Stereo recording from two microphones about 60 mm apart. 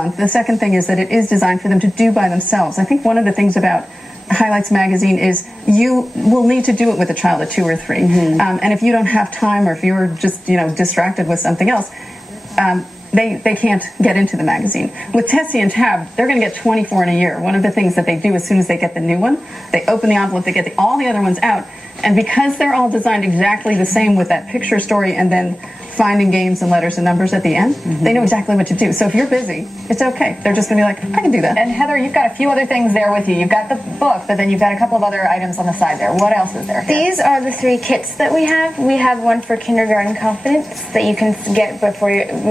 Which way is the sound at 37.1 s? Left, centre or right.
Centre.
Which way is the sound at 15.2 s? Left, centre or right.
Left.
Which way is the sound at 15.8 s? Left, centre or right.
Centre.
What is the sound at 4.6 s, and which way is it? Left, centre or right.
Speech, centre.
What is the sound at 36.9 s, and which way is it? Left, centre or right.
Speech, centre.